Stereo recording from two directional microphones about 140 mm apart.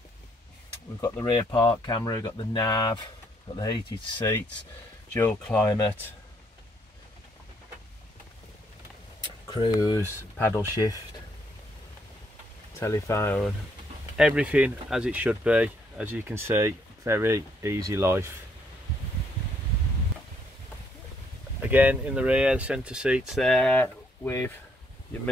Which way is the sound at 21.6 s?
15° right (ahead or behind).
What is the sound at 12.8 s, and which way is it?
Speech, 20° left (ahead or behind).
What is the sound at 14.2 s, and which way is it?
Speech, 5° right (ahead or behind).